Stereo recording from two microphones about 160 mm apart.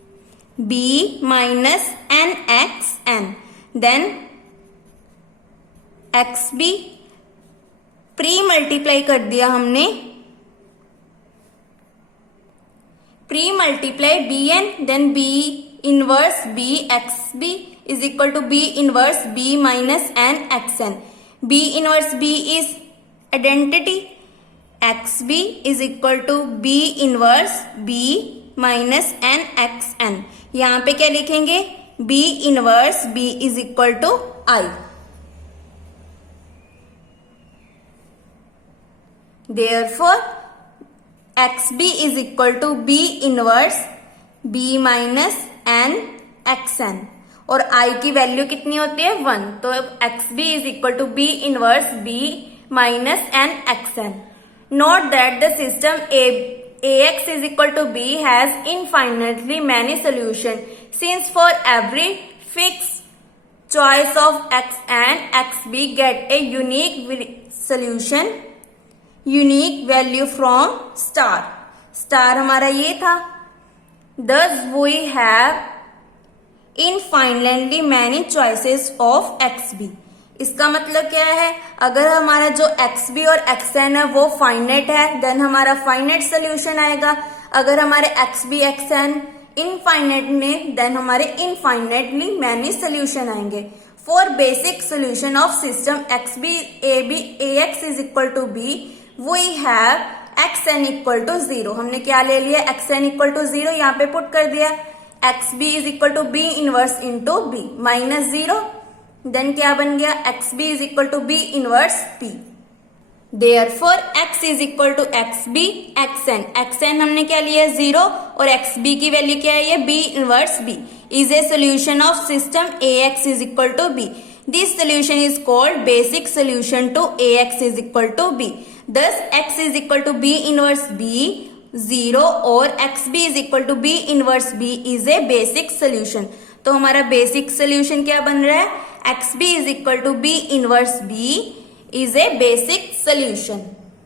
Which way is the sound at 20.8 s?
30° left (ahead or behind).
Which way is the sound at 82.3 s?
25° left (ahead or behind).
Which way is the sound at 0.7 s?
40° left (ahead or behind).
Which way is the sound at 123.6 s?
50° left (ahead or behind).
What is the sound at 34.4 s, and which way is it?
A woman's voice, 30° left (ahead or behind).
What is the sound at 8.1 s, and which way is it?
A woman's voice, 40° left (ahead or behind).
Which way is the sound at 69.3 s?
25° left (ahead or behind).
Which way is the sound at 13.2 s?
35° left (ahead or behind).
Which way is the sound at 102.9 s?
15° left (ahead or behind).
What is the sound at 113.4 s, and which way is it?
A woman's voice, 25° left (ahead or behind).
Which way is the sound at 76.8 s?
30° left (ahead or behind).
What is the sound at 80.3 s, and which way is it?
A woman's voice, 20° left (ahead or behind).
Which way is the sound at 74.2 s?
10° left (ahead or behind).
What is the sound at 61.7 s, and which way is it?
A woman's voice, 10° left (ahead or behind).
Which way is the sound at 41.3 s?
25° left (ahead or behind).